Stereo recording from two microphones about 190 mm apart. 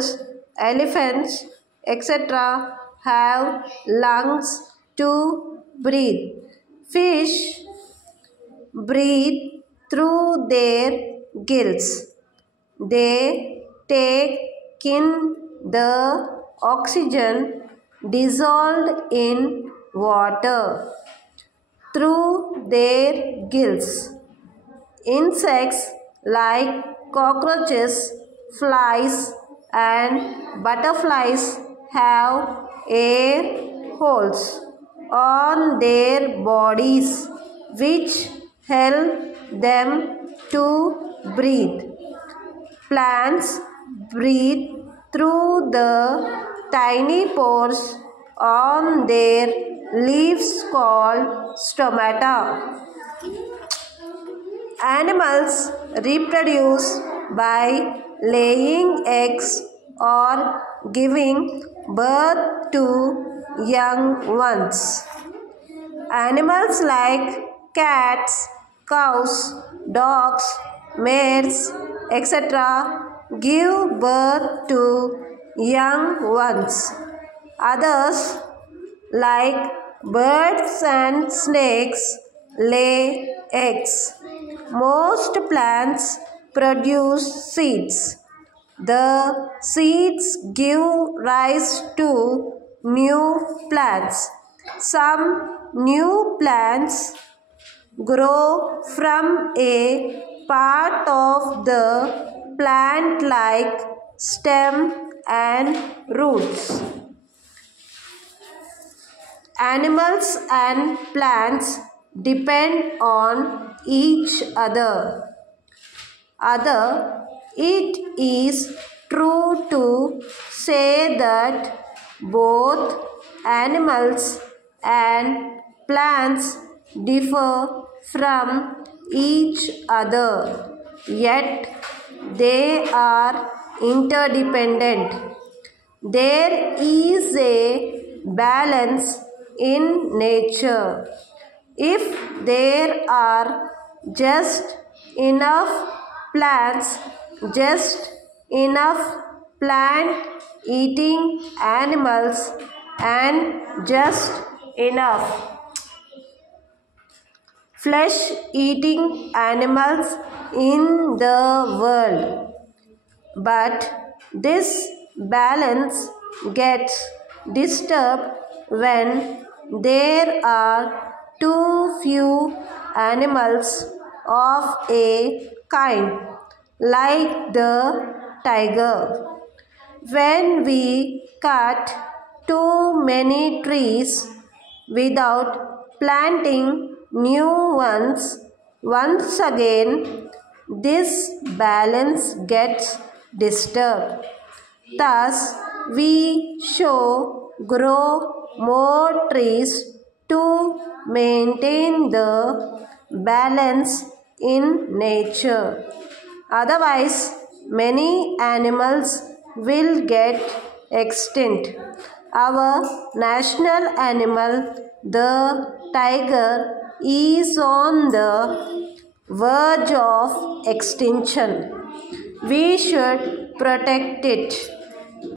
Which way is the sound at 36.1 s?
10° right (ahead or behind).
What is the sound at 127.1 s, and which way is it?
Speech, 10° left (ahead or behind).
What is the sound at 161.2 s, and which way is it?
A woman's voice, 5° left (ahead or behind).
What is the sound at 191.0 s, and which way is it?
Speech, 10° right (ahead or behind).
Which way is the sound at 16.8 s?
10° right (ahead or behind).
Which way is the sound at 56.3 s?
15° right (ahead or behind).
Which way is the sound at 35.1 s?
10° right (ahead or behind).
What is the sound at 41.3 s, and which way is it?
A woman's voice, 5° left (ahead or behind).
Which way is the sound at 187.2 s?
5° left (ahead or behind).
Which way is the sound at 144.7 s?
10° left (ahead or behind).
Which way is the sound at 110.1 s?
10° right (ahead or behind).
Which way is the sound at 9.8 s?
10° right (ahead or behind).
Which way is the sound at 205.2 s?
10° right (ahead or behind).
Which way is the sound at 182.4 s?
10° right (ahead or behind).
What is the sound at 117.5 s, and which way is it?
Music, 5° left (ahead or behind).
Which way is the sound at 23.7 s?
10° right (ahead or behind).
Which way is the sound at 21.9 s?
10° right (ahead or behind).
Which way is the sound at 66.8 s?
50° right (ahead or behind).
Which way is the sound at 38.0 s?
10° right (ahead or behind).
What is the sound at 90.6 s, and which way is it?
Speech, centre (ahead or behind).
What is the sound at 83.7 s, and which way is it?
A woman's voice, centre (ahead or behind).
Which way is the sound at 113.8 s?
5° left (ahead or behind).